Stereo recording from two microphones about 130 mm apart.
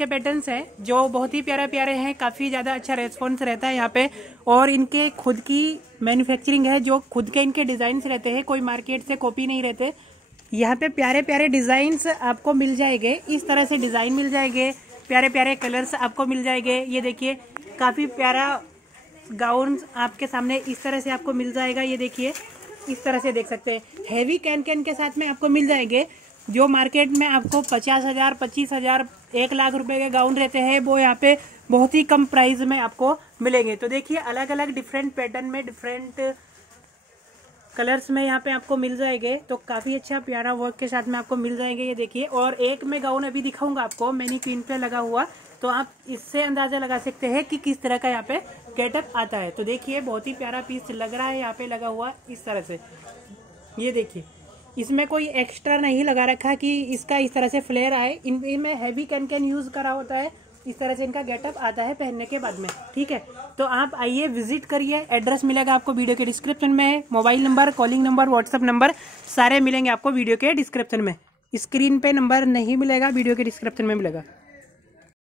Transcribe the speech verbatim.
Patterns है जो बहुत ही प्यारे प्यारे हैं, काफी ज्यादा अच्छा रेस्पॉन्स रहता है यहाँ पे। और इनके खुद की मैन्युफैक्चरिंग है, जो खुद के इनके डिजाइन रहते हैं, कोई मार्केट से कॉपी नहीं रहते। यहाँ पे प्यारे प्यारे डिजाइन्स आपको मिल जाएंगे, इस तरह से डिजाइन मिल जाएंगे, प्यारे प्यारे कलर्स आपको मिल जाएंगे। ये देखिए काफी प्यारा गाउन आपके सामने इस तरह से आपको मिल जाएगा। ये देखिए इस तरह से देख सकते हैं, हैवी कैन कैन के साथ में आपको मिल जाएंगे। जो मार्केट में आपको पचास हजार पच्चीस हजार एक लाख रुपए के गाउन रहते हैं, वो यहाँ पे बहुत ही कम प्राइस में आपको मिलेंगे। तो देखिए अलग अलग डिफरेंट पैटर्न में डिफरेंट कलर्स में यहाँ पे आपको मिल जाएंगे। तो काफी अच्छा प्यारा वर्क के साथ में आपको मिल जाएंगे। ये देखिए, और एक मैं गाउन अभी दिखाऊंगा आपको मैनीक्वीन पे लगा हुआ, तो आप इससे अंदाजा लगा सकते हैं कि किस तरह का यहाँ पे गेटअप आता है। तो देखिए बहुत ही प्यारा पीस लग रहा है यहाँ पे लगा हुआ इस तरह से। ये देखिए इसमें कोई एक्स्ट्रा नहीं लगा रखा कि इसका इस तरह से फ्लेयर आए। इनमें हैवी कैन कैन यूज करा होता है, इस तरह से इनका गेटअप आता है पहनने के बाद में। ठीक है, तो आप आइए विजिट करिए। एड्रेस मिलेगा आपको वीडियो के डिस्क्रिप्शन में, mobile number, calling number, WhatsApp number सारे मिलेंगे आपको वीडियो के डिस्क्रिप्शन में। स्क्रीन पे नंबर नहीं मिलेगा, वीडियो के डिस्क्रिप्शन में मिलेगा।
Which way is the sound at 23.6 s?
45° right (ahead or behind).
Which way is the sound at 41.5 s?
55° right (ahead or behind).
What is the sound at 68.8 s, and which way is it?
Speech, 5° right (ahead or behind).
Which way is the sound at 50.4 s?
50° right (ahead or behind).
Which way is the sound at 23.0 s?
15° right (ahead or behind).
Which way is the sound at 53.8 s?
35° right (ahead or behind).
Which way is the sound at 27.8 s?
40° right (ahead or behind).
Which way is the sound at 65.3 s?
35° right (ahead or behind).